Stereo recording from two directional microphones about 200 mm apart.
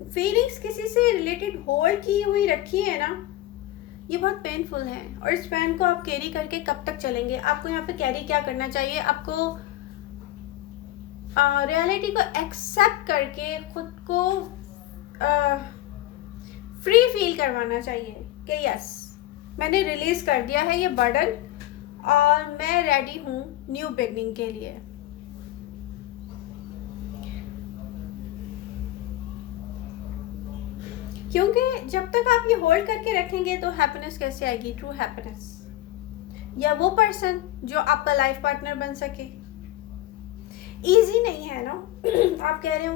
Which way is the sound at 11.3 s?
45° left (ahead or behind).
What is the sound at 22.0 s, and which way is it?
Child singing, 45° left (ahead or behind).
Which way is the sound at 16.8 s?
45° left (ahead or behind).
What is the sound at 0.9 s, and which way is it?
A woman's voice, 45° left (ahead or behind).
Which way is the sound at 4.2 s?
45° left (ahead or behind).